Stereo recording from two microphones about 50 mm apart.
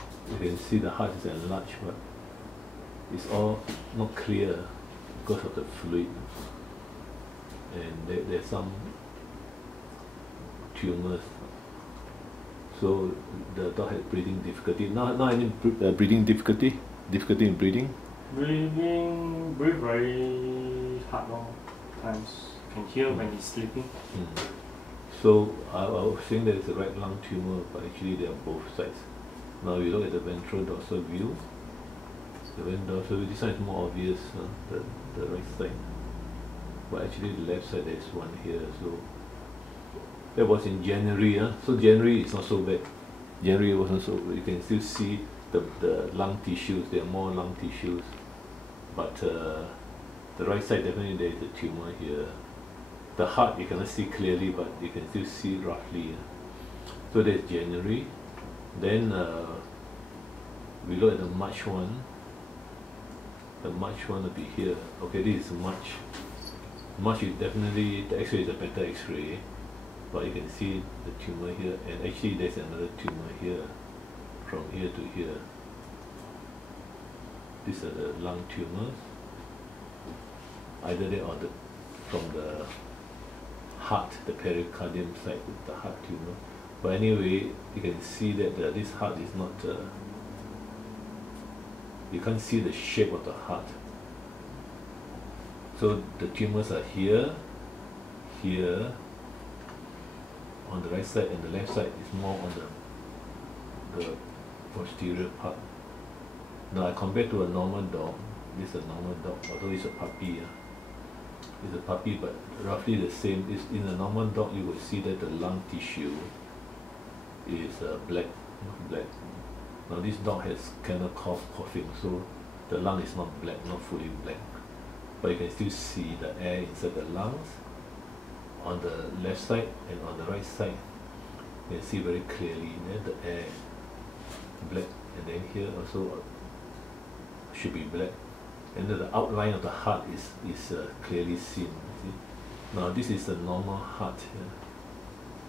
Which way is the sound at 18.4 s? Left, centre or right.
Centre.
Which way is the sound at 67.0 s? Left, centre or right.
Centre.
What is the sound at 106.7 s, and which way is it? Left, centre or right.
Speech, centre.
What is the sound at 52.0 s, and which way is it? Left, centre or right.
Speech, centre.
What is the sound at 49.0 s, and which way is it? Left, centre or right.
Speech, centre.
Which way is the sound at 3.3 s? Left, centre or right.
Centre.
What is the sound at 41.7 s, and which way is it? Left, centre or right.
Speech, centre.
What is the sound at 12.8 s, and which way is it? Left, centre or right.
Speech, right.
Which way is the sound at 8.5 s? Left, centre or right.
Centre.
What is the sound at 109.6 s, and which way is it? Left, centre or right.
Speech, right.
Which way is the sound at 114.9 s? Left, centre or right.
Right.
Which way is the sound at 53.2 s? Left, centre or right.
Centre.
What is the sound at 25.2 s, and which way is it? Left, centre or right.
A man's voice, centre.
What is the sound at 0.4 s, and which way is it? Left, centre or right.
Speech, centre.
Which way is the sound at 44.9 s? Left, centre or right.
Centre.